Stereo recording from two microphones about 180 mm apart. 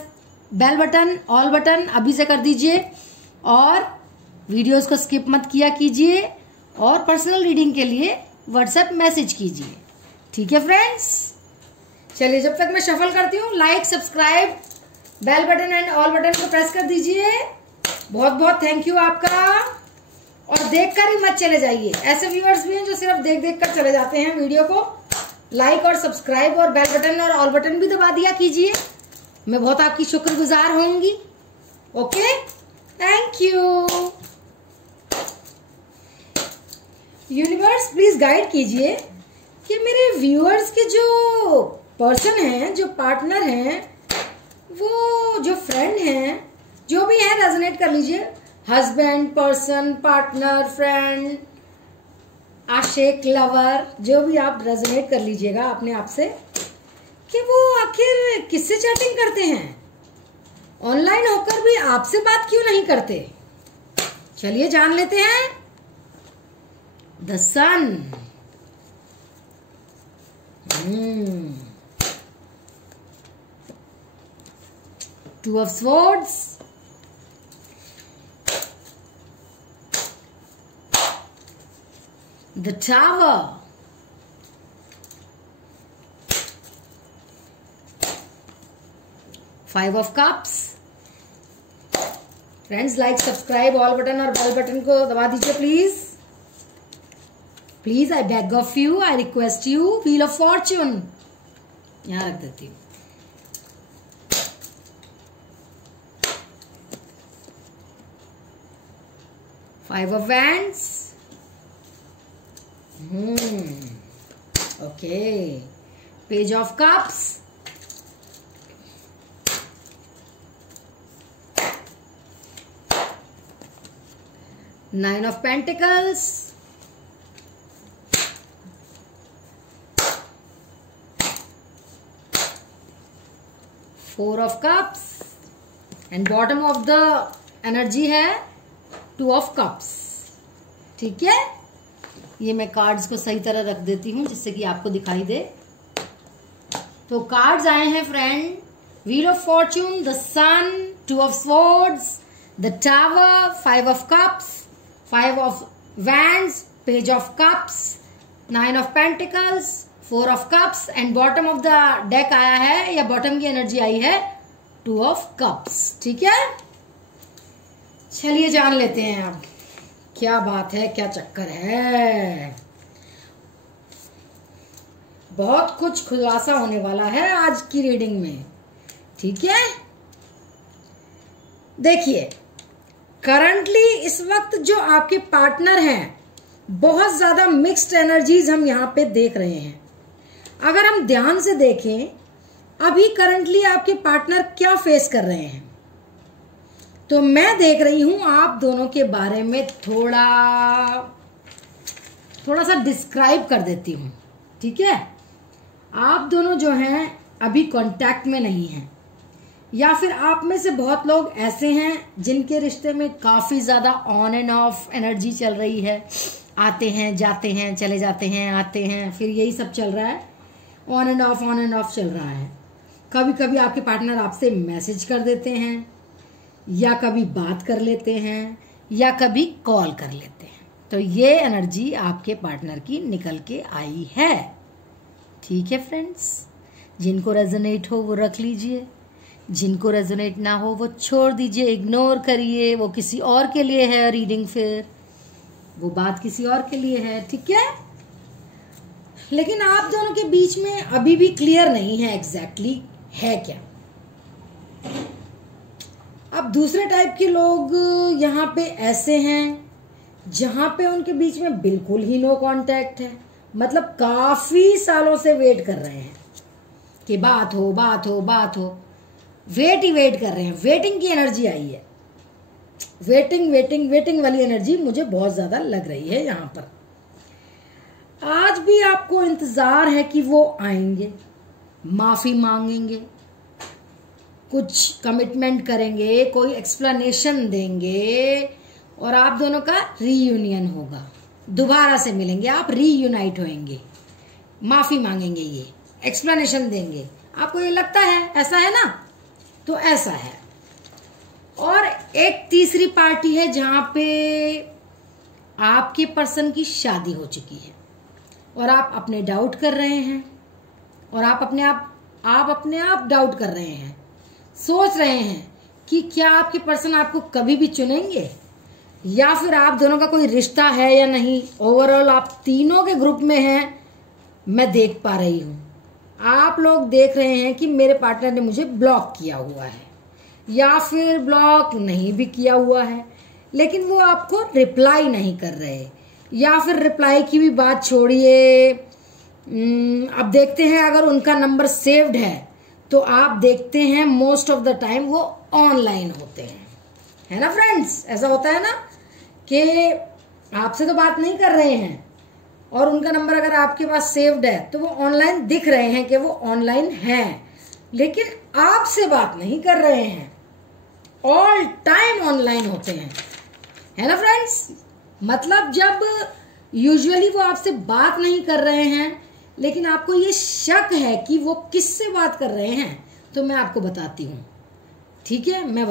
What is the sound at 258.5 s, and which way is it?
A woman's voice, 60° left (ahead or behind).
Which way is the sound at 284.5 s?
55° left (ahead or behind).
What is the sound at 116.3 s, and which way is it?
A woman's voice, 55° left (ahead or behind).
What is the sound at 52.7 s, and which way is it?
A woman's voice, 55° left (ahead or behind).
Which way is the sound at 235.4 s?
50° left (ahead or behind).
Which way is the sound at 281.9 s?
55° left (ahead or behind).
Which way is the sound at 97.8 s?
60° left (ahead or behind).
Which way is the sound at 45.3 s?
60° left (ahead or behind).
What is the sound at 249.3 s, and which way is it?
A woman's voice, 55° left (ahead or behind).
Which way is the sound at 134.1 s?
55° left (ahead or behind).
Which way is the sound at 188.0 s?
60° left (ahead or behind).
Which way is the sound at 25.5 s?
55° left (ahead or behind).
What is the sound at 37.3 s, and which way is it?
A woman's voice, 60° left (ahead or behind).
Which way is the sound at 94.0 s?
60° left (ahead or behind).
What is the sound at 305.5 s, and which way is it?
A woman's voice, 60° left (ahead or behind).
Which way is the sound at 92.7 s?
55° left (ahead or behind).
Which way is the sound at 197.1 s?
65° left (ahead or behind).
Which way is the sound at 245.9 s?
55° left (ahead or behind).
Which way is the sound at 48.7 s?
60° left (ahead or behind).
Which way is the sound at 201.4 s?
55° left (ahead or behind).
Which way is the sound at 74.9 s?
55° left (ahead or behind).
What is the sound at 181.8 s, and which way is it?
A woman's voice, 60° left (ahead or behind).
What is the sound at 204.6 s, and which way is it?
A woman's voice, 50° left (ahead or behind).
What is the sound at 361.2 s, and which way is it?
A woman's voice, 55° left (ahead or behind).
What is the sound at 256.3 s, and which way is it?
A woman's voice, 55° left (ahead or behind).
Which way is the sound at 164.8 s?
50° left (ahead or behind).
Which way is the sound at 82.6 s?
50° left (ahead or behind).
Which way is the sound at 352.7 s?
60° left (ahead or behind).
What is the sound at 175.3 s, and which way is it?
A woman's voice, 60° left (ahead or behind).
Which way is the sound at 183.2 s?
60° left (ahead or behind).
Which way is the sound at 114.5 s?
60° left (ahead or behind).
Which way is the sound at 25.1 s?
55° left (ahead or behind).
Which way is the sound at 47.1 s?
60° left (ahead or behind).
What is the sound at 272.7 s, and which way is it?
A woman's voice, 55° left (ahead or behind).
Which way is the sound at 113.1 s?
55° left (ahead or behind).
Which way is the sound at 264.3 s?
55° left (ahead or behind).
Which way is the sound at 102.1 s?
50° left (ahead or behind).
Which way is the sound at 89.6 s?
50° left (ahead or behind).